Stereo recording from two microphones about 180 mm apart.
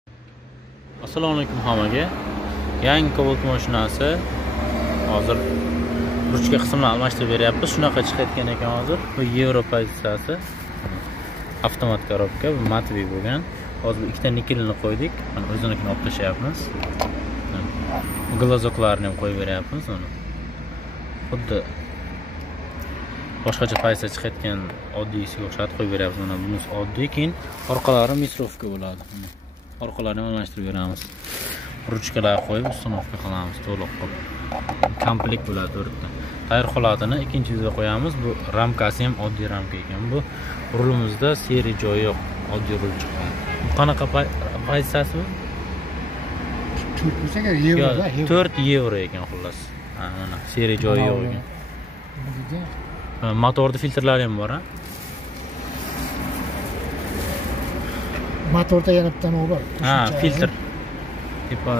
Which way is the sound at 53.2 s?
Centre (ahead or behind).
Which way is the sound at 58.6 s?
45° right (ahead or behind).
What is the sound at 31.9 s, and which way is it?
Speech, centre (ahead or behind).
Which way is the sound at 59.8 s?
5° right (ahead or behind).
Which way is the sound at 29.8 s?
35° left (ahead or behind).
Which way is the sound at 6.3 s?
Centre (ahead or behind).